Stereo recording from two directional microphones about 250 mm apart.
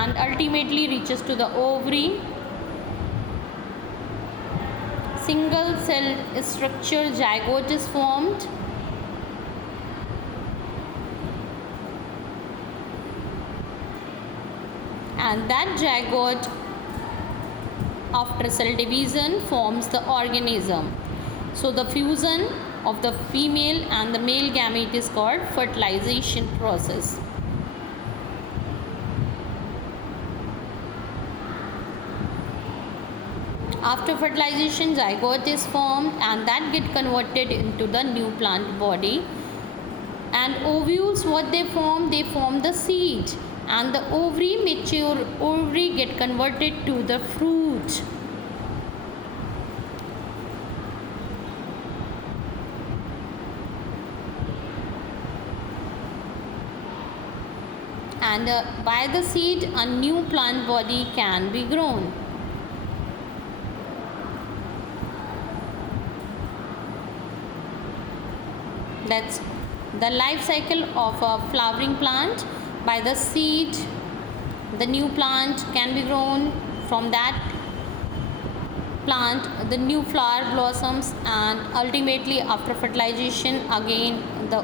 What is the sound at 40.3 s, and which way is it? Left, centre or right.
A woman's voice, centre.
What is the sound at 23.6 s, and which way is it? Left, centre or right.
A woman's voice, centre.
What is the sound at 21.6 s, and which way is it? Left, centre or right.
A woman's voice, centre.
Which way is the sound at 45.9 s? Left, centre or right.
Centre.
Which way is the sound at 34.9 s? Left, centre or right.
Centre.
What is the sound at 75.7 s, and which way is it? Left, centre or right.
A woman's voice, centre.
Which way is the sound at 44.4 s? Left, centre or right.
Centre.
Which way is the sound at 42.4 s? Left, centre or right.
Centre.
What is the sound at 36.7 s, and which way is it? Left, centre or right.
A woman's voice, centre.